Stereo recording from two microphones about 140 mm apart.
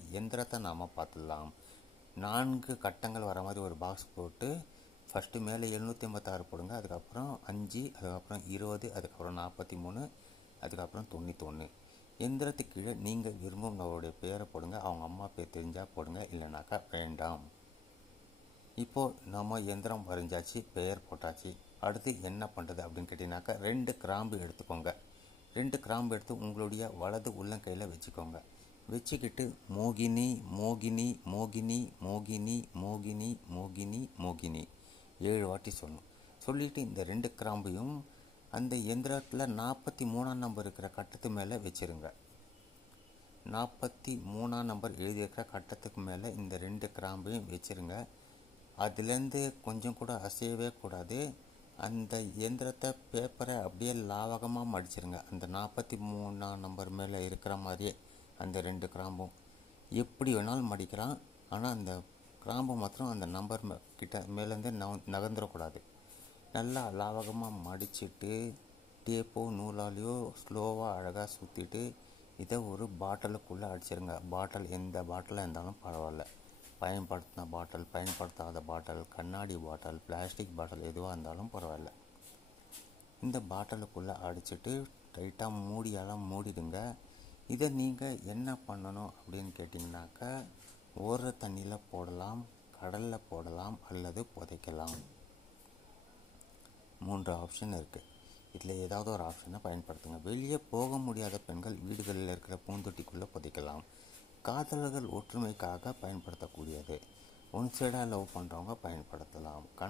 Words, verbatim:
எந்திரத்தை நாம் பார்த்துடலாம். நான்கு கட்டங்கள் வர மாதிரி ஒரு பாக்ஸ் போட்டு ஃபஸ்ட்டு மேலே எழுநூற்றி ஐம்பத்தாறு போடுங்க, அதுக்கப்புறம் அஞ்சு, அதுக்கப்புறம் இருபது, அதுக்கப்புறம் நாற்பத்தி மூணு, அதுக்கப்புறம் தொண்ணூற்றி ஒன்று. எந்திரத்துக்கு கீழே நீங்கள் விரும்பும் நம்மளுடைய பேரை போடுங்க. அவங்க அம்மா பேர் தெரிஞ்சால் போடுங்க, இல்லைனாக்கா வேண்டாம். இப்போது நம்ம எந்திரம் வரைஞ்சாச்சு, பெயர் போட்டாச்சு. அடுத்து என்ன பண்ணுறது அப்படின்னு கேட்டிங்கனாக்கா, ரெண்டு கிராம்பு எடுத்துக்கோங்க. ரெண்டு கிராம்பு எடுத்து உங்களுடைய வலது உள்ளங்கையில் வச்சுக்கோங்க. வச்சுக்கிட்டு மோகினி மோகினி மோகினி மோகினி மோகினி மோகினி மோகினி ஏழு வாட்டி சொல்லணும். சொல்லிவிட்டு இந்த ரெண்டு கிராம்பையும் அந்த எந்திரத்தில் நாற்பத்தி மூணாம் நம்பர் இருக்கிற கட்டத்து மேலே வச்சுருங்க. நாற்பத்தி மூணாம் நம்பர் எழுதியிருக்கிற கட்டத்துக்கு மேலே இந்த ரெண்டு கிராம்பையும் வச்சுருங்க. அதுலேருந்து கொஞ்சம் கூட அசையவே கூடாது. அந்த எந்திரத்தை பேப்பரை அப்படியே லாவகமாக மடிச்சிருங்க. அந்த நாற்பத்தி மூணாம் நம்பர் மேலே இருக்கிற மாதிரியே அந்த ரெண்டு கிராம்பும் எப்படி வேணாலும் மடிக்கலாம். ஆனால் அந்த கிராம்பு மாத்திரம் அந்த நம்பர் கிட்ட மேலேருந்து நவ நகர்ந்துடக்கூடாது. நல்லா லாவகமாக மடிச்சுட்டு டேப்போ நூலாலேயோ ஸ்லோவாக அழகாக சுற்றிட்டு இதை ஒரு பாட்டிலுக்குள்ளே அடிச்சிருங்க. பாட்டில் எந்த பாட்டிலாக இருந்தாலும் பரவாயில்ல. பயன்படுத்தின பாட்டில், பயன்படுத்தாத பாட்டில், கண்ணாடி பாட்டில், பிளாஸ்டிக் பாட்டில் எதுவாக இருந்தாலும் பரவாயில்ல. இந்த பாட்டிலுக்குள்ளே அடிச்சுட்டு டைட்டாக மூடியெல்லாம் மூடிடுங்க. இதை நீங்கள் என்ன பண்ணணும் அப்படின்னு கேட்டிங்கனாக்கா, ஓடுற தண்ணியில் போடலாம், கடலில் போடலாம், அல்லது புதைக்கலாம். மூன்று ஆப்ஷன் இருக்குது. இதில் ஏதாவது ஒரு ஆப்ஷனை பயன்படுத்துங்க. வெளியே போக முடியாத பெண்கள் வீடுகளில் இருக்கிற பூந்தொட்டிக்குள்ளே புதைக்கலாம். காதலர்கள் ஒற்றுமைக்காக பயன்படுத்தக்கூடியது. ஒன் சைடாக லவ் பண்ணுறவங்க பயன்படுத்தலாம்.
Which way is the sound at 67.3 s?
5° left (ahead or behind).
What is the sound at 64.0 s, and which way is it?
Speech, 30° left (ahead or behind).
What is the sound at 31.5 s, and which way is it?
Speech, 40° left (ahead or behind).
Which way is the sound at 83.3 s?
30° left (ahead or behind).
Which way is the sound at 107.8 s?
30° left (ahead or behind).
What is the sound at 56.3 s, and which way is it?
Speech, 35° left (ahead or behind).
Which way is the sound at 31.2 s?
15° left (ahead or behind).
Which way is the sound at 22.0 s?
30° left (ahead or behind).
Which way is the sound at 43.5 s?
30° left (ahead or behind).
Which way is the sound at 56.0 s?
15° left (ahead or behind).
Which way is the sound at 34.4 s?
35° left (ahead or behind).